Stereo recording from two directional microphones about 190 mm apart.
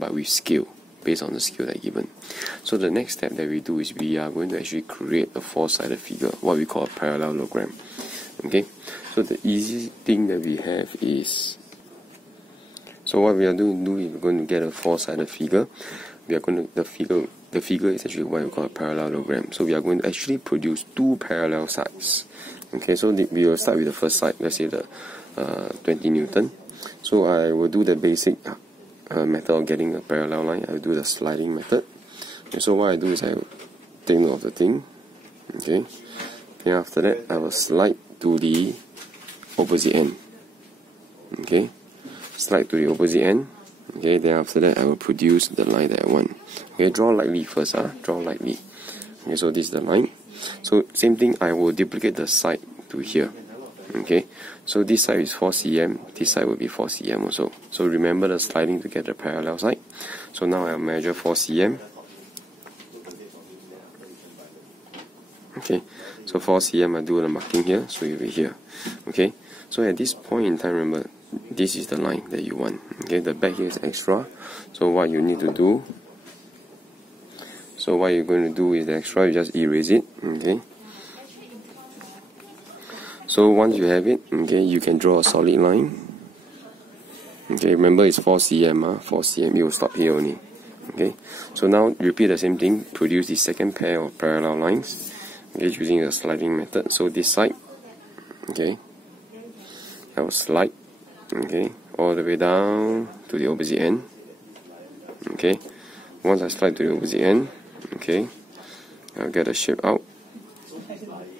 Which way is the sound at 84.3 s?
20° right (ahead or behind).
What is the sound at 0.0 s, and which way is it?
Speech, centre (ahead or behind).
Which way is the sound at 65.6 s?
Centre (ahead or behind).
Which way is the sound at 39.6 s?
30° right (ahead or behind).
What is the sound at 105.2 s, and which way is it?
Speech, 5° right (ahead or behind).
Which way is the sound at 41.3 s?
30° right (ahead or behind).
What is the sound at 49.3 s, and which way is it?
Speech, 25° right (ahead or behind).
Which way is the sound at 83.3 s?
5° right (ahead or behind).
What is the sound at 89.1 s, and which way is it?
Speech, 25° right (ahead or behind).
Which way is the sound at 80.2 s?
20° right (ahead or behind).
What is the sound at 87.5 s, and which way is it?
Speech, 35° right (ahead or behind).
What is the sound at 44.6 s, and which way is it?
Speech, 45° right (ahead or behind).